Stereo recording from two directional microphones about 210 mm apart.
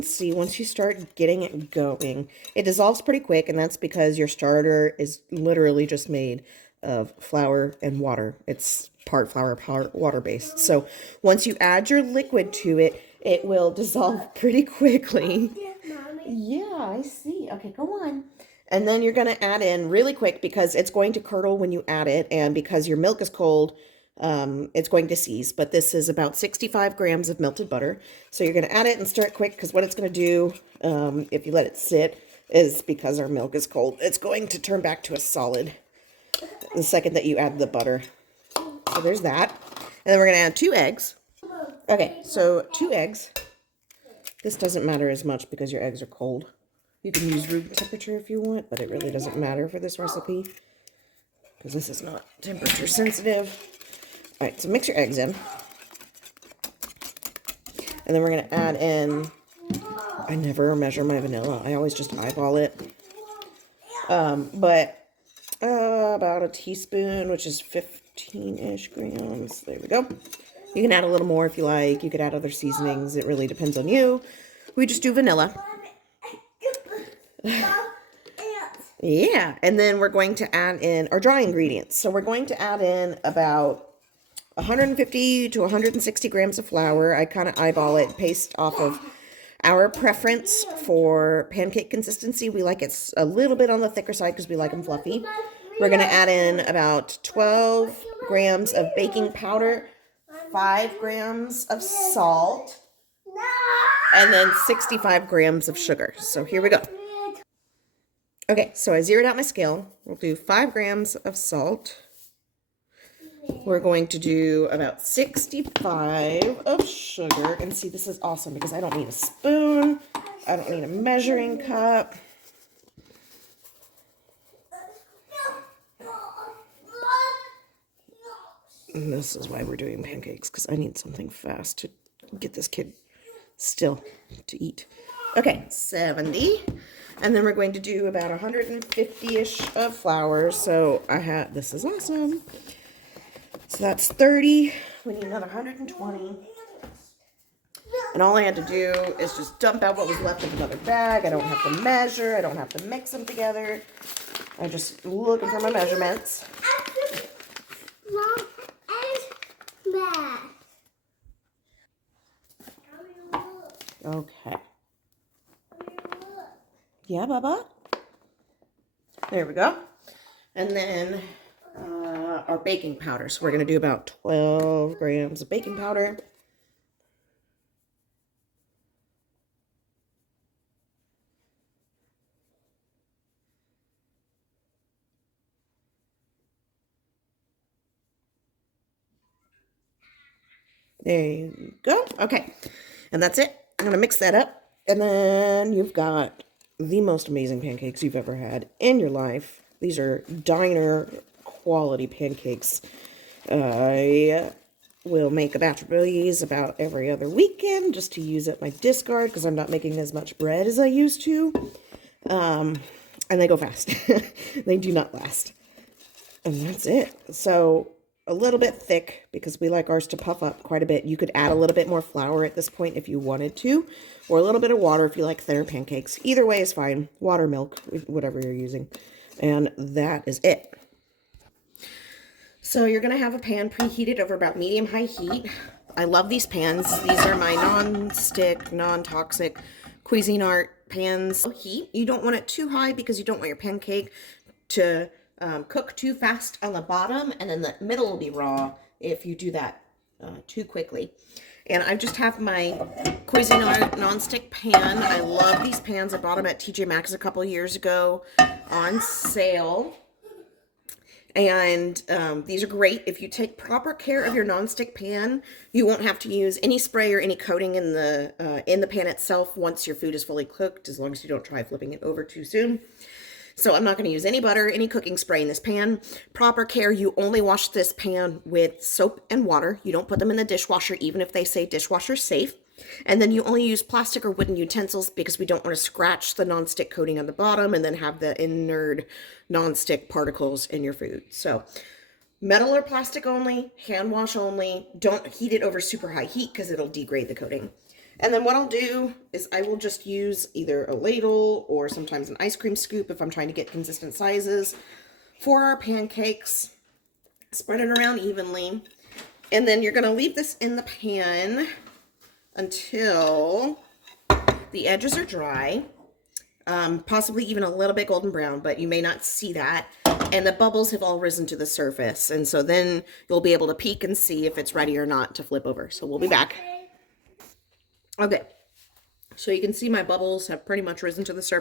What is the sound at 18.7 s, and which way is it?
Speech, 25° right (ahead or behind).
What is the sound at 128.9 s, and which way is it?
Speech, 45° right (ahead or behind).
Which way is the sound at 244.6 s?
55° left (ahead or behind).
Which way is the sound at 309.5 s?
45° left (ahead or behind).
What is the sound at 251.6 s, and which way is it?
Dishes, 45° left (ahead or behind).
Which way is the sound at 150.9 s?
15° right (ahead or behind).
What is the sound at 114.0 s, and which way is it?
Speech, 55° right (ahead or behind).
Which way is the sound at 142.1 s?
40° right (ahead or behind).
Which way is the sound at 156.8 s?
5° left (ahead or behind).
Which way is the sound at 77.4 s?
35° right (ahead or behind).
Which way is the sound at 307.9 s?
50° left (ahead or behind).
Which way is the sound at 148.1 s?
40° right (ahead or behind).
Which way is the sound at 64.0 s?
25° right (ahead or behind).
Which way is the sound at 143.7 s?
40° right (ahead or behind).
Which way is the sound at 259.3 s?
45° left (ahead or behind).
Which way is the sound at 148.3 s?
60° right (ahead or behind).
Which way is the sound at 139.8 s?
25° right (ahead or behind).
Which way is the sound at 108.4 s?
40° right (ahead or behind).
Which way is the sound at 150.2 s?
40° right (ahead or behind).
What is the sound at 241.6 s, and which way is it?
Dishes, 50° left (ahead or behind).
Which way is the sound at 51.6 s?
30° right (ahead or behind).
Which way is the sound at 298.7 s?
45° left (ahead or behind).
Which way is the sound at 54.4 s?
35° right (ahead or behind).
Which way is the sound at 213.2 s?
35° right (ahead or behind).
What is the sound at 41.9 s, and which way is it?
A woman's voice, 30° right (ahead or behind).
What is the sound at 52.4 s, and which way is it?
Speech, 60° right (ahead or behind).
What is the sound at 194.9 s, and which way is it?
Speech, 25° right (ahead or behind).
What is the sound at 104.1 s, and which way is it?
Speech, 30° right (ahead or behind).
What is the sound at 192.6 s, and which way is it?
Speech, 55° right (ahead or behind).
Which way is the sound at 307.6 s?
50° left (ahead or behind).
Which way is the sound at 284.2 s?
50° left (ahead or behind).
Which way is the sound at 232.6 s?
50° left (ahead or behind).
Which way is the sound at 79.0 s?
45° right (ahead or behind).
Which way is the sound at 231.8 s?
55° left (ahead or behind).